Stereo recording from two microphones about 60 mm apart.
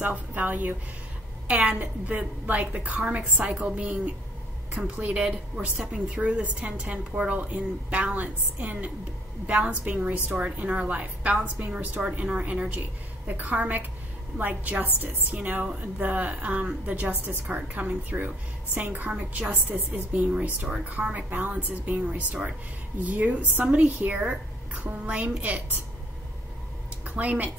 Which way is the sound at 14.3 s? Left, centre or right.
Right.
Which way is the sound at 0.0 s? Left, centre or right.
Right.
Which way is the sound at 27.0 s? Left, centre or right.
Right.